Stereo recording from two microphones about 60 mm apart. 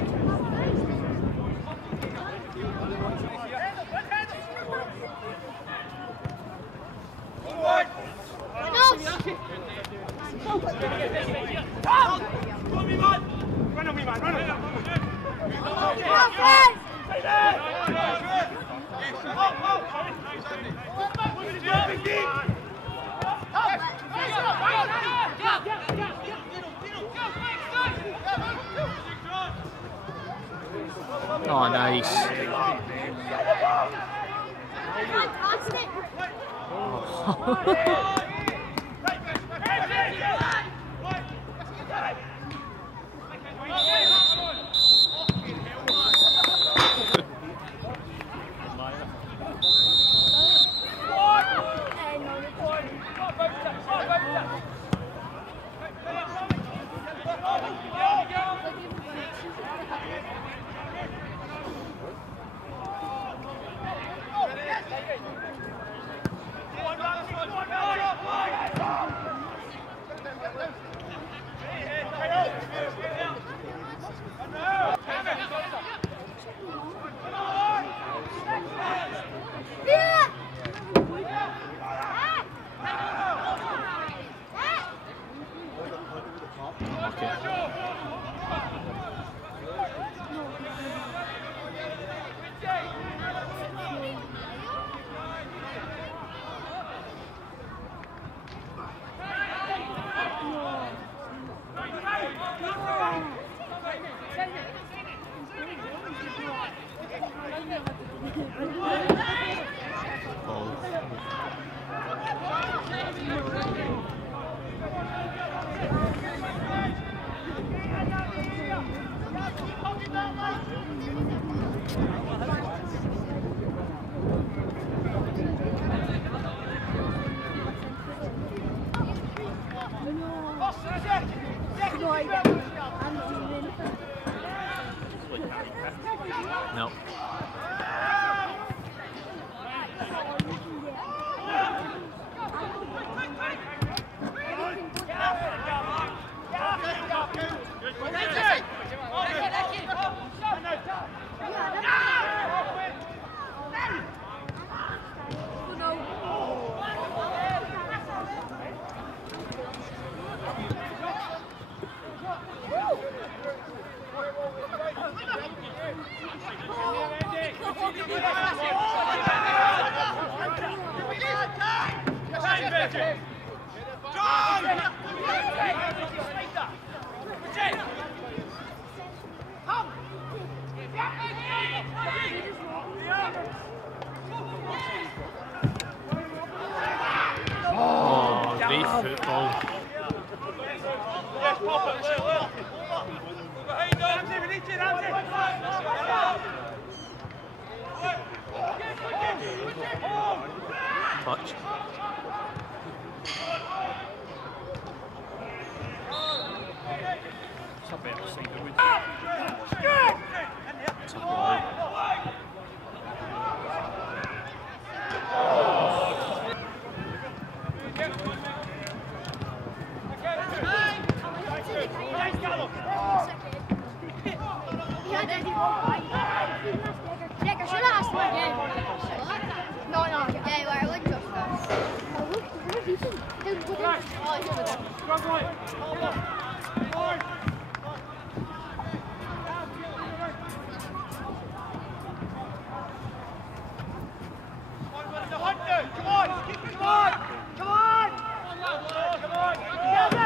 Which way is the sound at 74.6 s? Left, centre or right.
Centre.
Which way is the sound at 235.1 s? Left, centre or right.
Right.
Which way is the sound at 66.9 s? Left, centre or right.
Centre.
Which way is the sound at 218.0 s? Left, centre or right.
Right.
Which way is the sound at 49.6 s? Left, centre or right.
Centre.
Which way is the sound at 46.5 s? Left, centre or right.
Centre.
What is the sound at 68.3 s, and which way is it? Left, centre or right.
Battle cry, centre.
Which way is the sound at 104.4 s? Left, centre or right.
Centre.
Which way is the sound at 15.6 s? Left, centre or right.
Left.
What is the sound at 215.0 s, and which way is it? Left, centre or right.
Crowd, centre.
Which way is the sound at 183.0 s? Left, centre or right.
Right.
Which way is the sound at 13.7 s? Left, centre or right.
Centre.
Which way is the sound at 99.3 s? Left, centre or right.
Centre.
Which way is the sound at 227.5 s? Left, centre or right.
Centre.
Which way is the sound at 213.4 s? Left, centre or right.
Centre.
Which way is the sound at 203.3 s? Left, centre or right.
Centre.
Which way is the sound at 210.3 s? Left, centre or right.
Centre.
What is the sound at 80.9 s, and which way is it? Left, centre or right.
Chop, right.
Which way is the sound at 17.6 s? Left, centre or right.
Centre.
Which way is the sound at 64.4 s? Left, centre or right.
Centre.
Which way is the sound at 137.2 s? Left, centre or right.
Centre.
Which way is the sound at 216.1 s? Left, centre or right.
Centre.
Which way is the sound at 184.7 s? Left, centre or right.
Centre.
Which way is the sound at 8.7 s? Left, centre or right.
Left.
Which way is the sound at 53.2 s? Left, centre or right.
Left.